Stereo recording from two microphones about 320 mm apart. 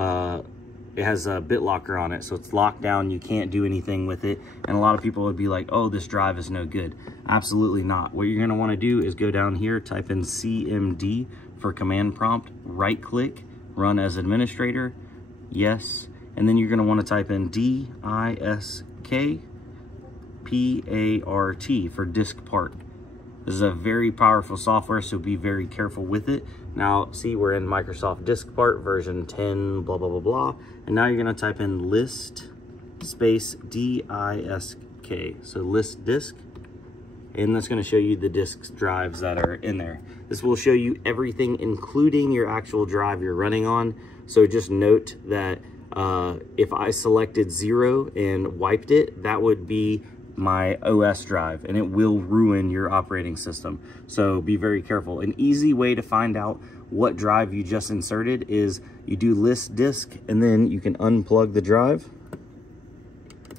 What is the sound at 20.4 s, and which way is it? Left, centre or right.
Speech, centre.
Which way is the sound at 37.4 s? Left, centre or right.
Centre.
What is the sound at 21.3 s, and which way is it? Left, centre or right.
Speech, centre.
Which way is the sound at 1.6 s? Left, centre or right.
Centre.